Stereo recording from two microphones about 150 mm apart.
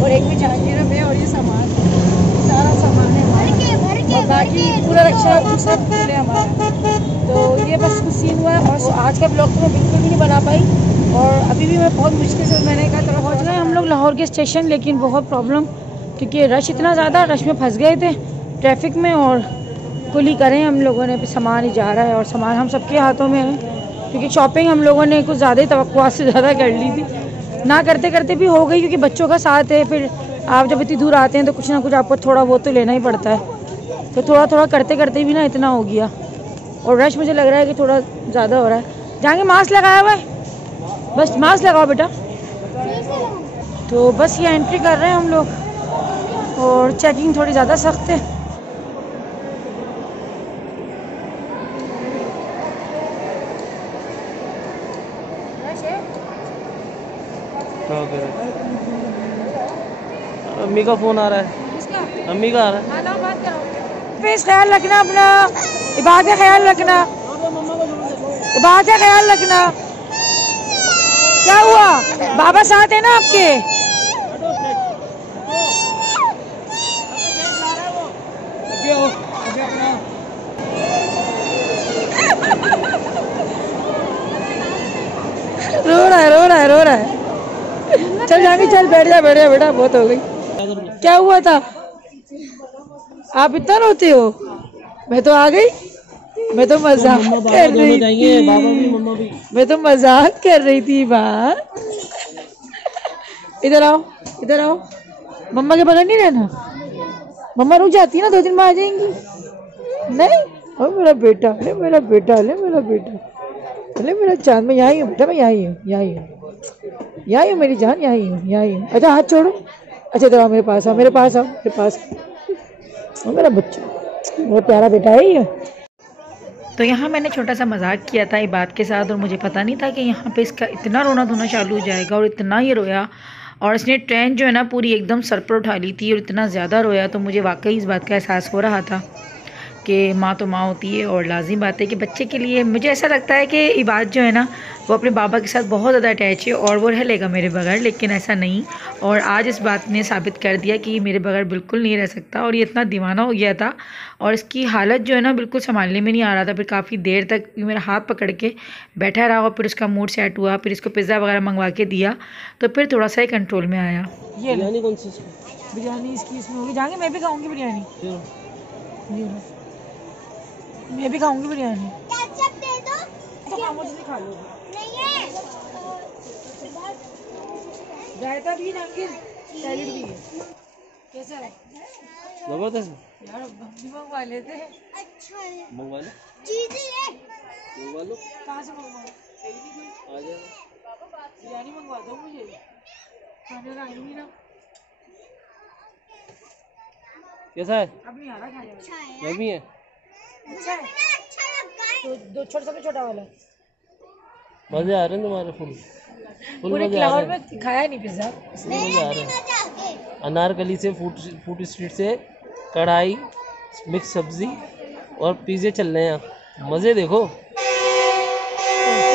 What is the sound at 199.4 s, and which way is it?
A man's voice, 15° right (ahead or behind).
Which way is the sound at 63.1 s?
30° left (ahead or behind).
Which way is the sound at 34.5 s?
5° left (ahead or behind).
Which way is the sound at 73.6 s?
45° left (ahead or behind).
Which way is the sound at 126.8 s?
Centre (ahead or behind).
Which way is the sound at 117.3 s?
20° right (ahead or behind).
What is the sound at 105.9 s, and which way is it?
Speech, 15° right (ahead or behind).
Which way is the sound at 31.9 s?
5° right (ahead or behind).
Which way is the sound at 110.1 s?
20° right (ahead or behind).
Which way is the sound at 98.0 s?
90° left.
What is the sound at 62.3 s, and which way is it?
Speech, 10° left (ahead or behind).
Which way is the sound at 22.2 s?
10° left (ahead or behind).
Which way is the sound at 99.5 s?
5° right (ahead or behind).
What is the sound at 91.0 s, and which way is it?
Speech, 10° right (ahead or behind).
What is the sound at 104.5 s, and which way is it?
A woman's voice, 25° right (ahead or behind).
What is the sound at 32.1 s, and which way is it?
Speech, 5° left (ahead or behind).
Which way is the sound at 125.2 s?
Centre (ahead or behind).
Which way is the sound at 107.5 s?
30° right (ahead or behind).